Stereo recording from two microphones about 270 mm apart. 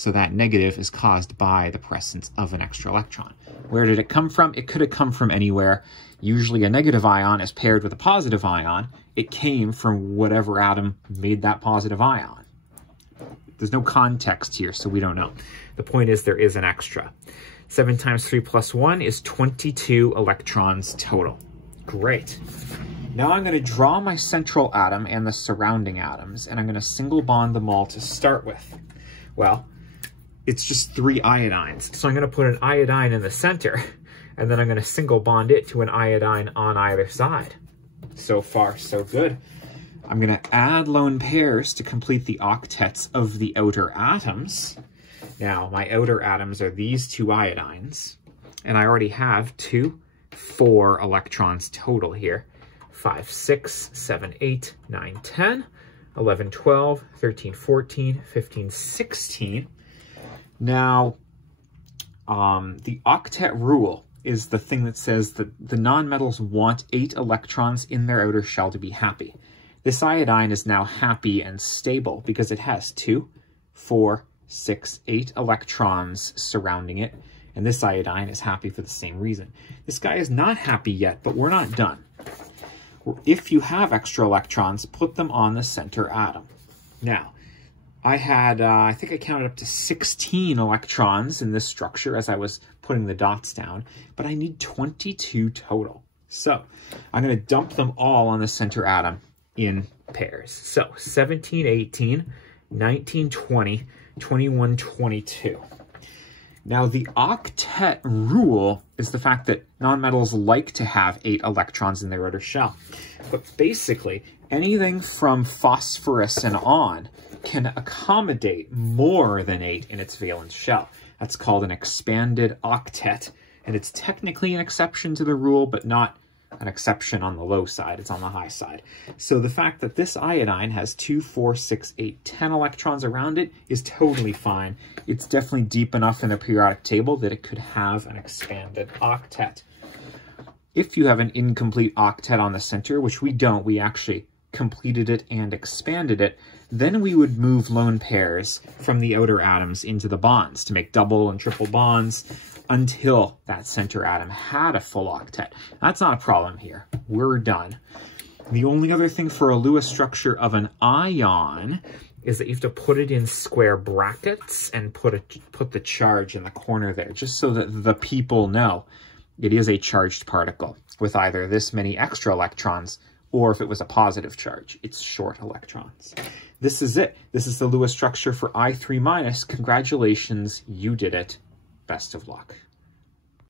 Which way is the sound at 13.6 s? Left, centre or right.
Left.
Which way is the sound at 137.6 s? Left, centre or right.
Left.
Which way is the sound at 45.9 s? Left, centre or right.
Left.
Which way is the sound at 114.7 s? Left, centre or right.
Centre.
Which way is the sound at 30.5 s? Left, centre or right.
Left.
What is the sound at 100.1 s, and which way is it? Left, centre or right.
Speech, left.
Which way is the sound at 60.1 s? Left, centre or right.
Left.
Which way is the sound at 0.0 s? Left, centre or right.
Left.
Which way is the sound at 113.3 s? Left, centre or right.
Left.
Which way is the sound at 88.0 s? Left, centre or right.
Left.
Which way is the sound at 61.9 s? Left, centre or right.
Left.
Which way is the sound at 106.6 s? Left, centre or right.
Left.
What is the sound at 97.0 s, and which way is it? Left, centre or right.
Speech, left.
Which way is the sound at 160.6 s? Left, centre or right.
Left.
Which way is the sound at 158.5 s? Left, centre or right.
Left.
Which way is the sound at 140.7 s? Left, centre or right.
Centre.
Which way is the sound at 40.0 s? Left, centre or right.
Left.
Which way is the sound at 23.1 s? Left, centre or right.
Left.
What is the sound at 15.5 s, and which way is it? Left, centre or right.
Speech, left.